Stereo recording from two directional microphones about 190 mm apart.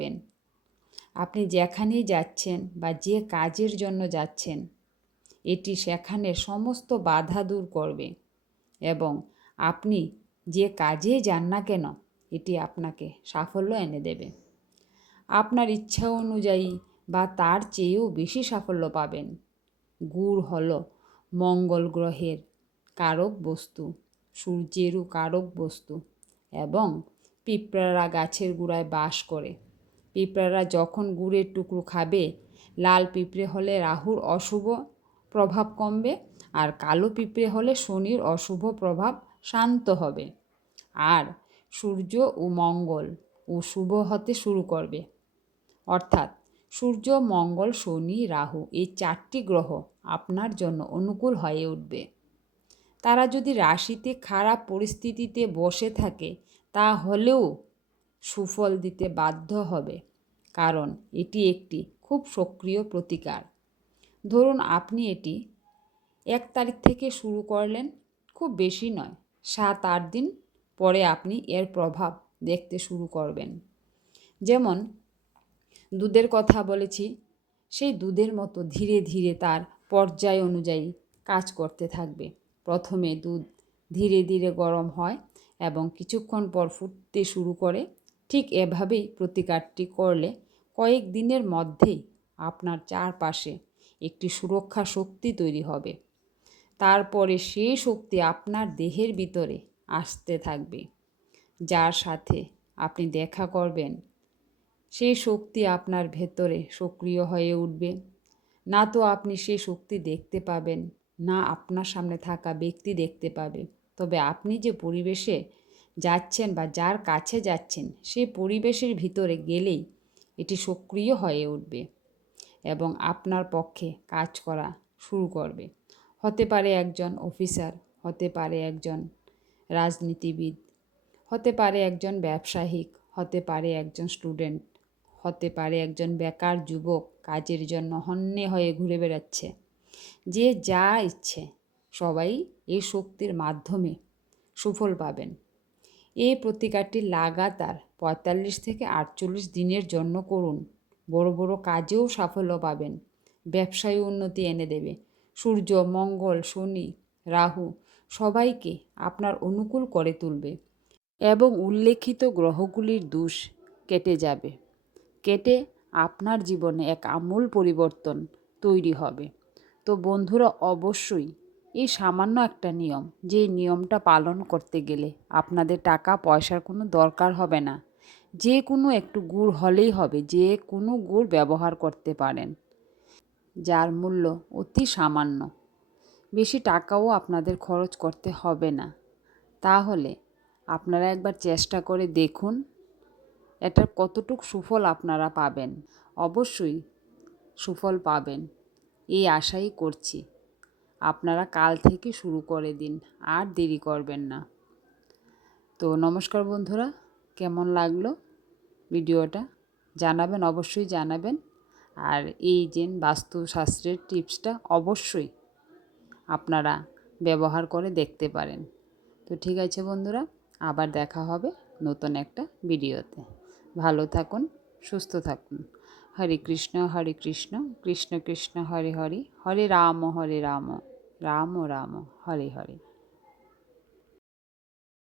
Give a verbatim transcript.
আপনি যেখানেই যাচ্ছেন বা যে কাজের জন্য যাচ্ছেন, এটি সেখানে সমস্ত বাধা দূর করবে এবং আপনি যে কাজেই যান না কেন এটি আপনাকে সাফল্য এনে দেবে। আপনার ইচ্ছা অনুযায়ী বা তার চেয়েও বেশি সাফল্য পাবেন। গুড় হলো মঙ্গল গ্রহের কারক বস্তু, সূর্যেরও কারক বস্তু এবং পিঁপড়ারা গাছের গোড়ায় বাস করে। পিঁপড়ারা যখন গুড়ের টুকরো খাবে, লাল পিঁপড়ে হলে রাহুর অশুভ প্রভাব কমবে আর কালো পিঁপড়ে হলে শনির অশুভ প্রভাব শান্ত হবে আর সূর্য ও মঙ্গল ও শুভ হতে শুরু করবে। অর্থাৎ সূর্য, মঙ্গল, শনি, রাহু এই চারটি গ্রহ আপনার জন্য অনুকূল হয়ে উঠবে। তারা যদি রাশিতে খারাপ পরিস্থিতিতে বসে থাকে তাহলেও সুফল দিতে বাধ্য হবে, কারণ এটি একটি খুব সক্রিয় প্রতিকার। ধরুন আপনি এটি এক তারিখ থেকে শুরু করলেন, খুব বেশি নয়, সাত আট দিন পরে আপনি এর প্রভাব দেখতে শুরু করবেন। যেমন দুধের কথা বলেছি, সেই দুধের মতো ধীরে ধীরে তার পর্যায় অনুযায়ী কাজ করতে থাকবে। প্রথমে দুধ ধীরে ধীরে গরম হয় এবং কিছুক্ষণ পর ফুটতে শুরু করে। ঠিক এভাবেই প্রতিকারটি করলে কয়েক দিনের মধ্যেই আপনার চারপাশে একটি সুরক্ষা শক্তি তৈরি হবে। তারপরে সেই শক্তি আপনার দেহের ভিতরে আসতে থাকবে। যার সাথে আপনি দেখা করবেন সেই শক্তি আপনার ভেতরে সক্রিয় হয়ে উঠবে। না তো আপনি সেই শক্তি দেখতে পাবেন, না আপনার সামনে থাকা ব্যক্তি দেখতে পাবে, তবে আপনি যে পরিবেশে যাচ্ছেন বা যার কাছে যাচ্ছেন সেই পরিবেশের ভিতরে গেলেই এটি সক্রিয় হয়ে উঠবে এবং আপনার পক্ষে কাজ করা শুরু করবে। হতে পারে একজন অফিসার, হতে পারে একজন রাজনীতিবিদ, হতে পারে একজন ব্যবসায়িক, হতে পারে একজন স্টুডেন্ট, হতে পারে একজন বেকার যুবক কাজের জন্য হন্যে হয়ে ঘুরে বেড়াচ্ছে। যে যা ইচ্ছে সবাই এই শক্তির মাধ্যমে সুফল পাবেন। এই প্রতিকারটি লাগাতার পঁয়তাল্লিশ থেকে আটচল্লিশ দিনের জন্য করুন। বড় বড় কাজেও সাফল্য পাবেন, ব্যবসায় উন্নতি এনে দেবে। সূর্য, মঙ্গল, শনি, রাহু সবাইকে আপনার অনুকূল করে তুলবে এবং উল্লেখিত গ্রহগুলির দোষ কেটে যাবে। কেটে আপনার জীবনে এক আমূল পরিবর্তন তৈরি হবে। তো বন্ধুরা, অবশ্যই এই সামান্য একটা নিয়ম, যে নিয়মটা পালন করতে গেলে আপনাদের টাকা পয়সার কোনো দরকার হবে না। যে কোনো একটু গুড় হলেই হবে, যে কোনো গুড় ব্যবহার করতে পারেন, যার মূল্য অতি সামান্য, বেশি টাকাও আপনাদের খরচ করতে হবে না। তাহলে আপনারা একবার চেষ্টা করে দেখুন এটার কতটুকু সুফল আপনারা পাবেন। অবশ্যই সুফল পাবেন এই আশাই করছি। আপনারা কাল থেকে শুরু করে দিন, আর দেরি করবেন না। তো নমস্কার বন্ধুরা, কেমন লাগলো ভিডিওটা জানাবেন, অবশ্যই জানাবেন। আর এই যে বাস্তুশাস্ত্রের টিপসটা অবশ্যই আপনারা ব্যবহার করে দেখতে পারেন। তো ঠিক আছে বন্ধুরা, আবার দেখা হবে নতুন একটা ভিডিওতে। ভালো থাকুন, সুস্থ থাকুন। হরে কৃষ্ণ হরে কৃষ্ণ, কৃষ্ণ কৃষ্ণ হরে হরে, হরে রাম হরে রাম, রাম রাম হরে হরে।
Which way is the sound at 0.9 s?
30° right (ahead or behind).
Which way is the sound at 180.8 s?
25° right (ahead or behind).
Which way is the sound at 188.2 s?
30° right (ahead or behind).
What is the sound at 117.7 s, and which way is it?
Speech, 30° right (ahead or behind).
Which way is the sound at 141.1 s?
35° right (ahead or behind).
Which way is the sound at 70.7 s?
30° right (ahead or behind).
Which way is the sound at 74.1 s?
30° right (ahead or behind).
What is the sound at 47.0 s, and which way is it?
Speech, 25° right (ahead or behind).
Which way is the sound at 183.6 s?
30° right (ahead or behind).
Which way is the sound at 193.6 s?
30° right (ahead or behind).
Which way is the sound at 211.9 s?
30° right (ahead or behind).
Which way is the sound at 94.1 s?
30° right (ahead or behind).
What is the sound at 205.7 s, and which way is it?
Speech, 30° right (ahead or behind).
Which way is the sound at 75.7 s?
35° right (ahead or behind).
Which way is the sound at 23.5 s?
25° right (ahead or behind).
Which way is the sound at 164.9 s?
35° right (ahead or behind).